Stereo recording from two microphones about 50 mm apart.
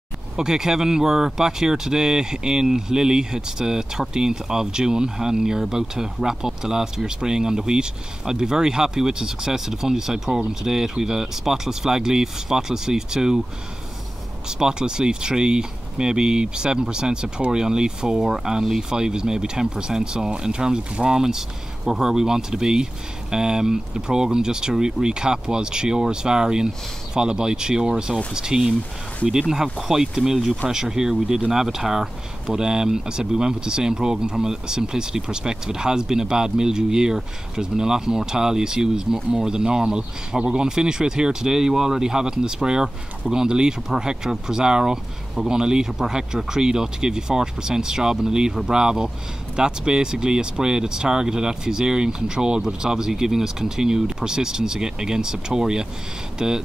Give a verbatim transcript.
Okay Kevin, we're back here today in Lily. It's the thirteenth of June and you're about to wrap up the last of your spraying on the wheat. I'd be very happy with the success of the fungicide program to date. We've a spotless flag leaf, spotless leaf two, spotless leaf three, maybe seven percent Septoria on leaf four, and leaf five is maybe ten percent. So in terms of performance, we're where we wanted to be. Um, the program, just to re recap, was Trioris Varian followed by Trioris Opus Team. We didn't have quite the mildew pressure here, we did an Avatar, but um, I said we went with the same program from a simplicity perspective. It has been a bad mildew year, there's been a lot more Thalius used more than normal. What we're going to finish with here today, you already have it in the sprayer, we're going to litre per hectare of Prosaro, we're going to litre per hectare of Credo to give you forty percent Straub and a litre of Bravo. That's basically a spray that's targeted at Fusarium control, but it's obviously giving us continued persistence against Septoria. The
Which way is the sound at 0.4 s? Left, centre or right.
Centre.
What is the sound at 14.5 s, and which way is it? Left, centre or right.
Speech, centre.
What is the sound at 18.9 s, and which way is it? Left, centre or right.
Speech, centre.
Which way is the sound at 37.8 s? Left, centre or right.
Centre.